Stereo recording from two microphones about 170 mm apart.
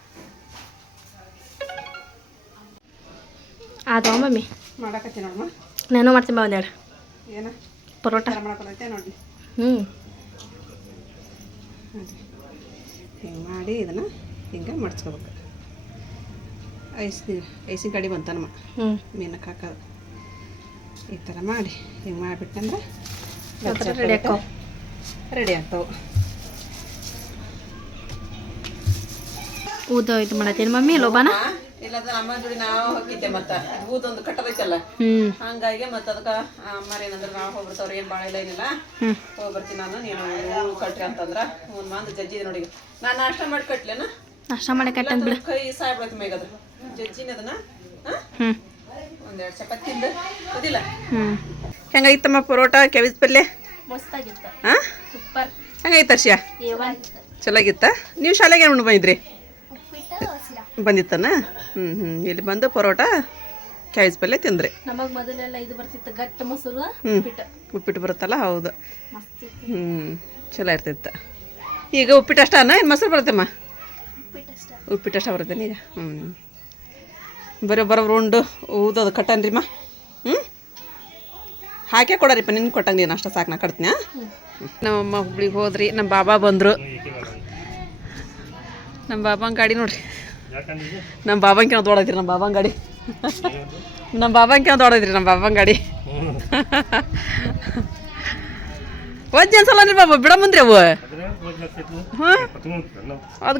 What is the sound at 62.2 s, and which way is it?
A woman's voice, 15° left (ahead or behind).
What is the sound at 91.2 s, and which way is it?
Speech, 10° left (ahead or behind).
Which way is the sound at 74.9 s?
20° left (ahead or behind).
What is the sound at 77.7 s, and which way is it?
Speech, 25° left (ahead or behind).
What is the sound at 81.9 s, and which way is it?
Speech, 20° left (ahead or behind).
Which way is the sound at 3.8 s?
5° left (ahead or behind).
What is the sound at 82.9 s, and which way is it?
Speech, 25° left (ahead or behind).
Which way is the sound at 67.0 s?
20° left (ahead or behind).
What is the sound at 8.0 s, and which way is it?
Speech, 5° left (ahead or behind).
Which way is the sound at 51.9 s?
15° left (ahead or behind).